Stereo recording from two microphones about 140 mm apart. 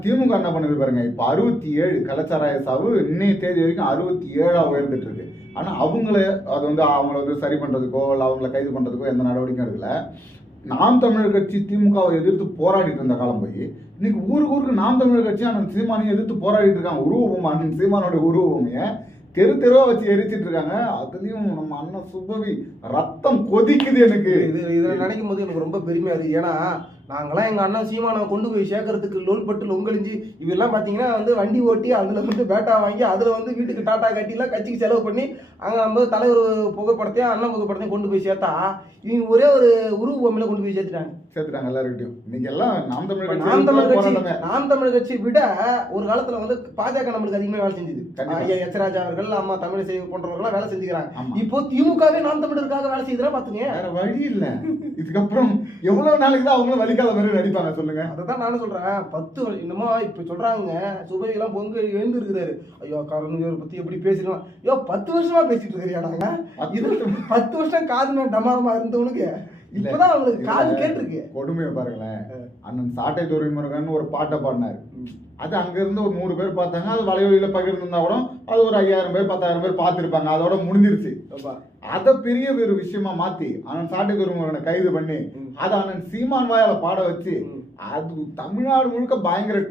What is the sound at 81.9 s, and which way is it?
A man's voice, 15° left (ahead or behind).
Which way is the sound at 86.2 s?
20° left (ahead or behind).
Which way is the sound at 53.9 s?
15° left (ahead or behind).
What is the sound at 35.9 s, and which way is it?
A man's voice, 20° right (ahead or behind).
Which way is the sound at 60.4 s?
20° right (ahead or behind).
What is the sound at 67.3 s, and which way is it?
Speech, 20° right (ahead or behind).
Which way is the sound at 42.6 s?
20° left (ahead or behind).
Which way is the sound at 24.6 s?
25° right (ahead or behind).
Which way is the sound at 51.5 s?
20° right (ahead or behind).